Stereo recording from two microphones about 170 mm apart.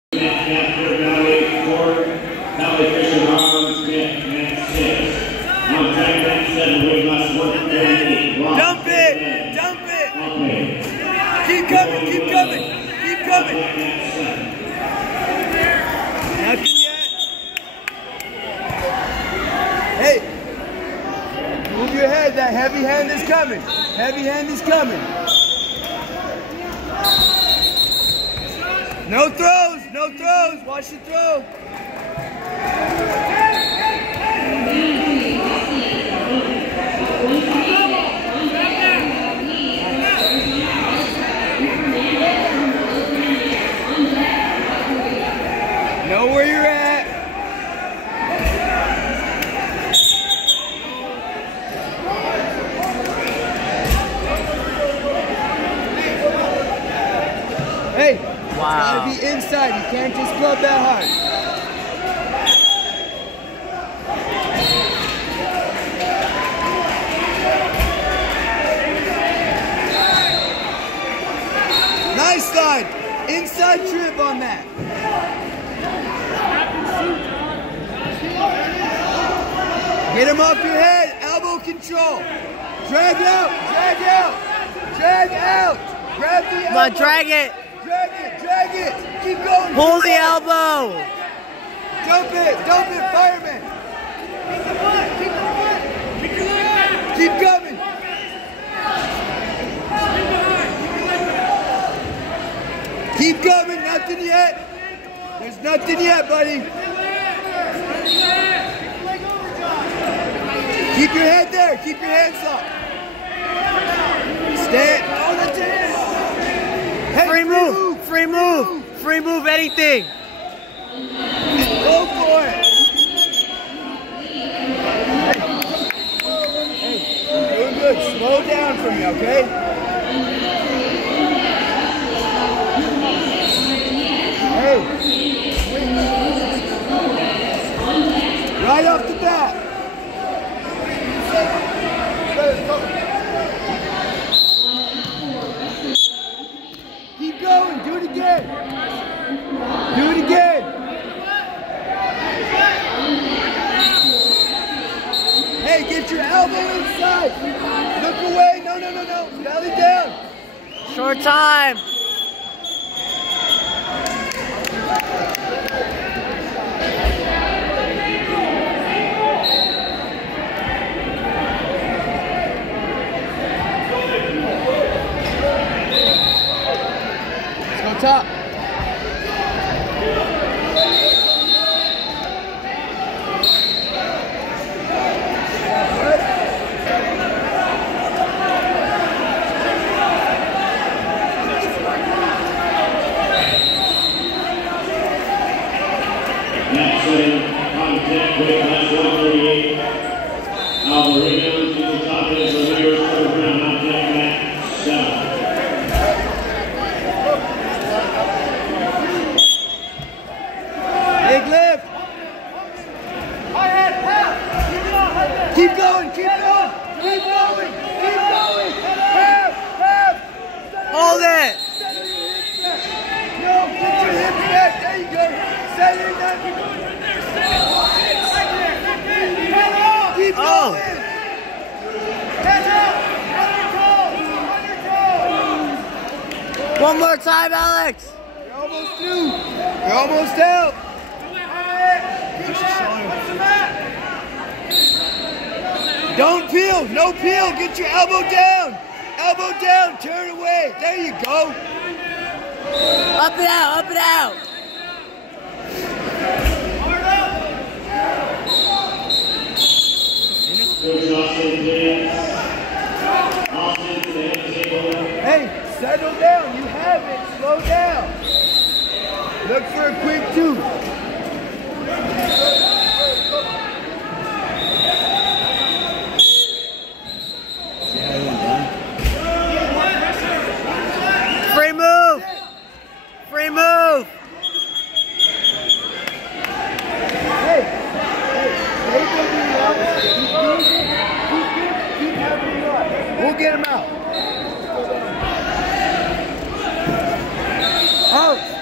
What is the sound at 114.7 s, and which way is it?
A man's voice, 60° right (ahead or behind).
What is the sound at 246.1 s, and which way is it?
A man's voice, 65° right (ahead or behind).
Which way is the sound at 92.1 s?
75° right (ahead or behind).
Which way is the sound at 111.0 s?
70° right (ahead or behind).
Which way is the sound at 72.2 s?
60° right (ahead or behind).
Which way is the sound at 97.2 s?
70° right (ahead or behind).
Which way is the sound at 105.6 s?
70° right (ahead or behind).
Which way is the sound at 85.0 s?
65° right (ahead or behind).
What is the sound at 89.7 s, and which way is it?
A man's voice, 5° left (ahead or behind).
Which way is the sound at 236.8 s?
25° left (ahead or behind).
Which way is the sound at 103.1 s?
60° right (ahead or behind).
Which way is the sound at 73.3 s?
70° right (ahead or behind).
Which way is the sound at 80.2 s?
90° right.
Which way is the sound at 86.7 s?
5° left (ahead or behind).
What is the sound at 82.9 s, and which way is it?
A man's voice, 70° right (ahead or behind).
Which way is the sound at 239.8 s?
70° right (ahead or behind).